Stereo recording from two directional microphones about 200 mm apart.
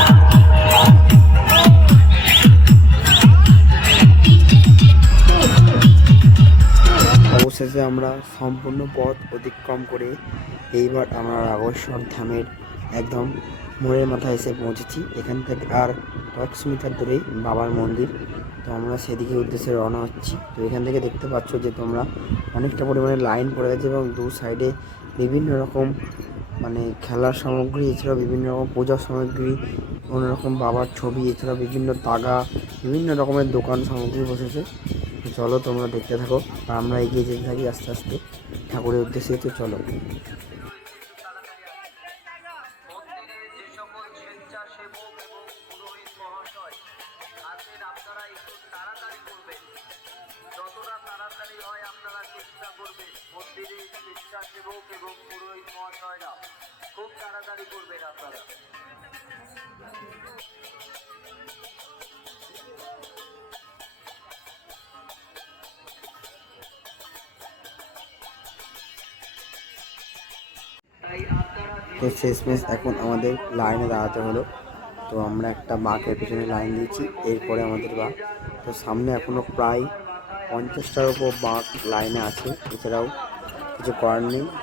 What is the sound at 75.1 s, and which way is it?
Speech, 25° left (ahead or behind).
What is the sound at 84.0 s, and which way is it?
Speech, 20° left (ahead or behind).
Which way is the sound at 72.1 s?
30° left (ahead or behind).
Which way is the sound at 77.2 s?
30° left (ahead or behind).